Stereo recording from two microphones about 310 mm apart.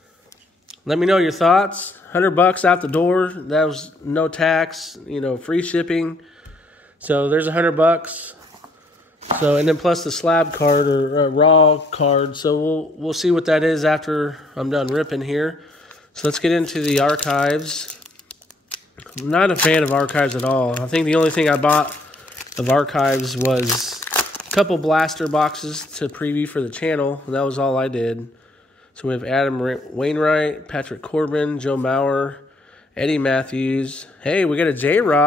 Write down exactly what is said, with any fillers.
Let me know your thoughts. one hundred bucks out the door. That was no tax, you know, free shipping. So there's one hundred bucks. So, and then plus the slab card or uh, raw card. So we'll we'll see what that is after I'm done ripping here. So let's get into the archives. I'm not a fan of archives at all. I think the only thing I bought of archives was a couple blaster boxes to preview for the channel. And that was all I did. So we have Adam Wainwright, Patrick Corbin, Joe Mauer, Eddie Matthews. Hey, we got a J-Rod.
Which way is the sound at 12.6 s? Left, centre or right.
Centre.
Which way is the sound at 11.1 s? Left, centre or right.
Centre.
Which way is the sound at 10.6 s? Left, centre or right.
Left.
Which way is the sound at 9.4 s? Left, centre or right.
Centre.